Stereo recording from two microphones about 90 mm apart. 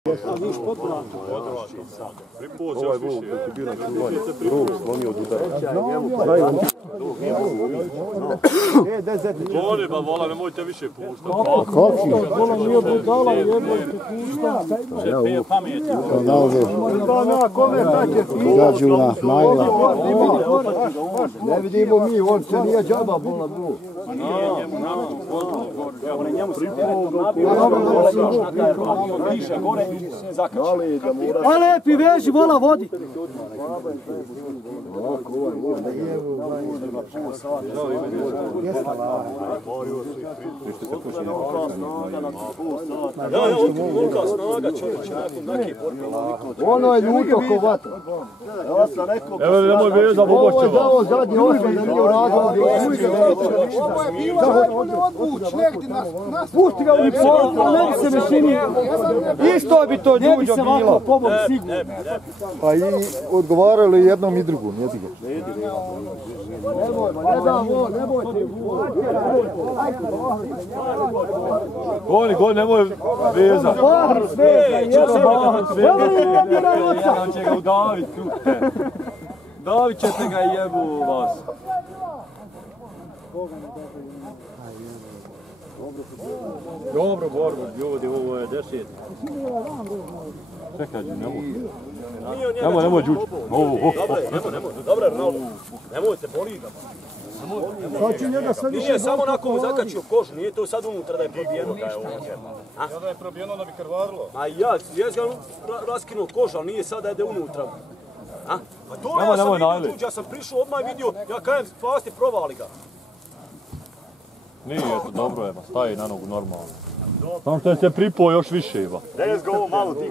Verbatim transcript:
A viš potlaču. Pripoz još više. Rok slomio od udara. E, da zeti. Gori, ba vola, nemojte više puštati. Kako? Vola nije budala, jebojte puštati. Žepije pameti. Da, kome taće ti? Gađuna, najla. Ne vidimo mi, on se nije džaba bola bu. Pa nije njemu navodno pozvao. On je njemu sretom nabio. Piše gore i se zakače. A lepi veži, vola vodi. Ja, ja, volka snaga čovječe, nakon neke porke. Ono je ljuto ko vatra. Ja sam rekao... Evo, nemoj veza, Bogošćeva. Ovo je dao zadnji osam, da nije uradilo. Ovo je bilo odvuć negdje nas. Pusti ga u polu, ne bi se mešini. Isto bi to Đuđo bilo. Ne bi se ovako pobog sigurno. Pa i odgovarali jednom i drugom, jedi ga. Nemoj, ne dam ovo, nemojte. Goni, goni, nemoj veza. Bahar sveza, jedno bahar sveza. Jedan će ga udavit, krute. Davit ćete ga i jebu vas. Dobro borbu, ljudi, ovo je deset. Čekaj, nemoj. Nemoj, nemoj Đuđe. Nemoj, nemoj. Dobro, Ronaldo. Nemojte, boli ga. Nije samo onako mu zakačio kožu, nije to sad unutra da je probijeno da je ovo. Ja da je probijeno, onda bi krvarilo. A ja, jes ga raskinuo kožu, ali nije sad da je unutra. Pa to ja sam vidio Đuđe, ja sam prišao odmah i vidio, ja kajem fasti provali ga. Nije, eto, dobro je, staje na nogu normalno. Samo što je se pripao još više, Iva. Let's go, malo ti.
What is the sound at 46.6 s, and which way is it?
Speech, 15° left (ahead or behind).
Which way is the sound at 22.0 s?
35° left (ahead or behind).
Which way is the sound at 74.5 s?
5° left (ahead or behind).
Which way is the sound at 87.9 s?
35° right (ahead or behind).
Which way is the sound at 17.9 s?
10° left (ahead or behind).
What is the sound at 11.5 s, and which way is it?
Speech, 10° left (ahead or behind).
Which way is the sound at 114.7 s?
10° left (ahead or behind).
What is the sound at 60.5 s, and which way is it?
Speech, 5° left (ahead or behind).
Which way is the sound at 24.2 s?
15° left (ahead or behind).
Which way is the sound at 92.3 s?
10° left (ahead or behind).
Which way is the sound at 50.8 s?
10° left (ahead or behind).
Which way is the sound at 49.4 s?
10° right (ahead or behind).